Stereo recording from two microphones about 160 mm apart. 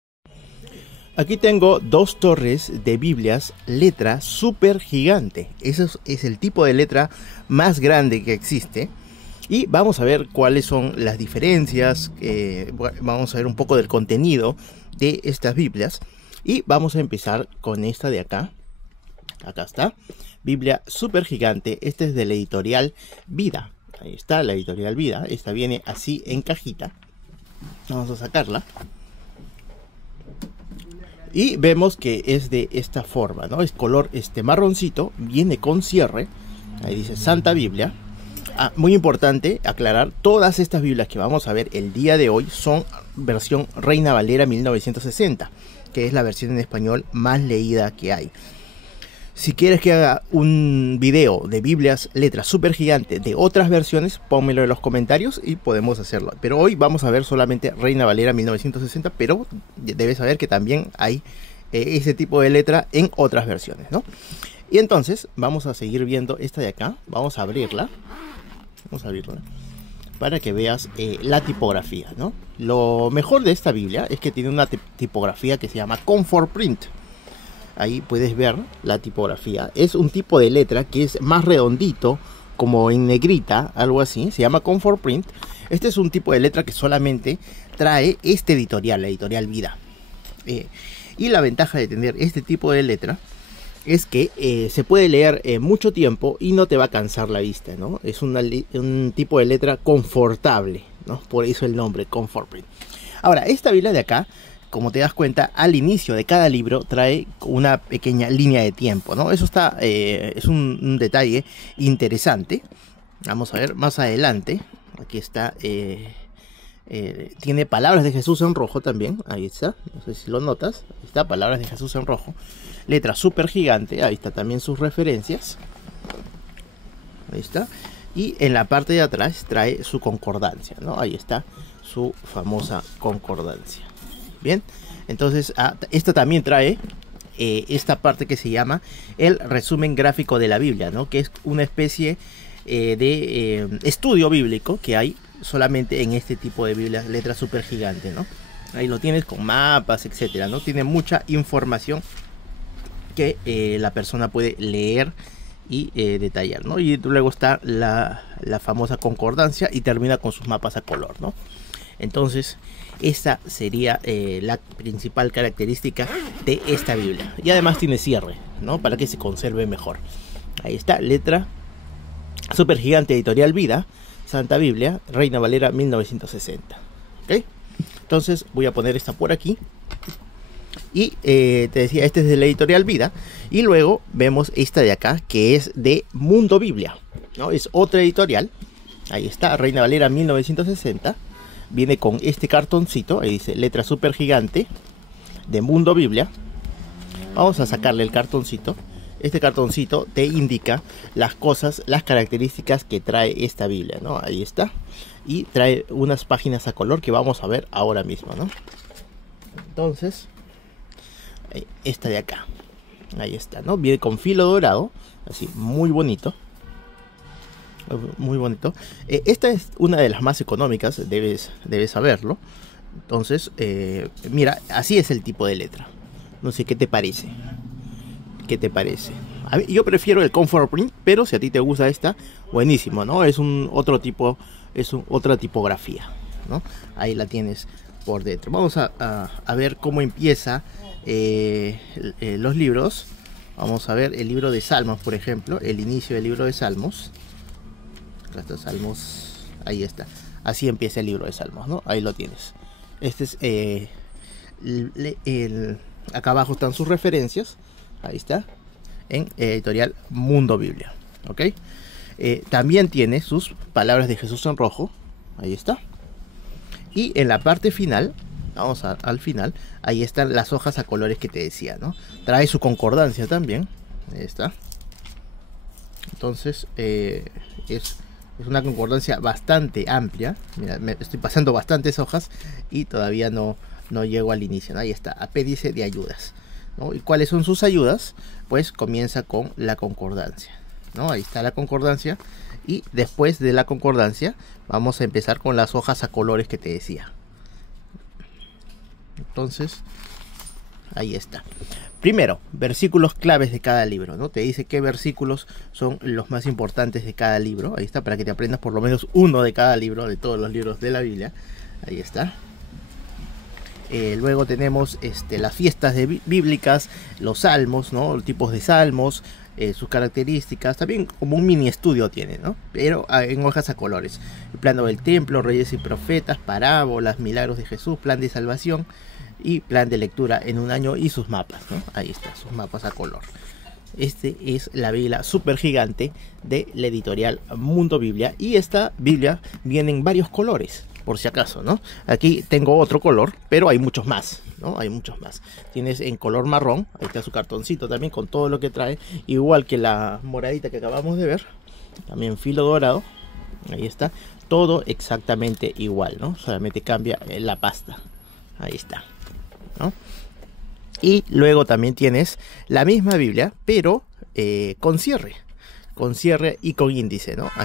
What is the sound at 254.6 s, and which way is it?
Speech, 85° left.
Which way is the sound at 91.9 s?
85° left.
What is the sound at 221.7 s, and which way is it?
Speech, 90° left.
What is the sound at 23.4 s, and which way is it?
Speech, 45° left (ahead or behind).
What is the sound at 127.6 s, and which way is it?
Speech, 65° left (ahead or behind).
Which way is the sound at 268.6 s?
65° left (ahead or behind).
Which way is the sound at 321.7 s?
70° left (ahead or behind).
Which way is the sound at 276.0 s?
90° left.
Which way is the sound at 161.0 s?
65° left (ahead or behind).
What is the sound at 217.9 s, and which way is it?
Speech, 50° left (ahead or behind).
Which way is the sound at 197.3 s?
50° left (ahead or behind).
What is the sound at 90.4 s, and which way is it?
Speech, 70° left (ahead or behind).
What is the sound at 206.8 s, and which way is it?
Speech, 40° left (ahead or behind).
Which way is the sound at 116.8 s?
70° left (ahead or behind).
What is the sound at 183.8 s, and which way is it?
Speech, 65° left (ahead or behind).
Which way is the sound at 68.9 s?
50° left (ahead or behind).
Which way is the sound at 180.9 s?
70° left (ahead or behind).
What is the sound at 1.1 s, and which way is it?
Speech, 40° left (ahead or behind).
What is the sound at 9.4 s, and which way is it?
Speech, 45° left (ahead or behind).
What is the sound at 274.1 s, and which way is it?
Speech, 90° left.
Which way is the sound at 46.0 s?
65° left (ahead or behind).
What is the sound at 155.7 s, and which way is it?
Speech, 90° left.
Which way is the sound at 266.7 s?
90° left.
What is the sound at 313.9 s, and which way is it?
Speech, 85° left.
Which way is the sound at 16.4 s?
50° left (ahead or behind).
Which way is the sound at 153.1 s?
90° left.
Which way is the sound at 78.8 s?
30° left (ahead or behind).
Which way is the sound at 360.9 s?
90° left.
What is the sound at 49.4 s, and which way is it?
Speech, 70° left (ahead or behind).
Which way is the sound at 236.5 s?
70° left (ahead or behind).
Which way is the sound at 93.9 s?
55° left (ahead or behind).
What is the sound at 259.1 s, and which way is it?
Speech, 80° left.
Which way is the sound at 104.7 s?
60° left (ahead or behind).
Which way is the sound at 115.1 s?
60° left (ahead or behind).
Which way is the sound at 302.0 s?
55° left (ahead or behind).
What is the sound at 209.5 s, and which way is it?
Speech, 70° left (ahead or behind).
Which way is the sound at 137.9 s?
65° left (ahead or behind).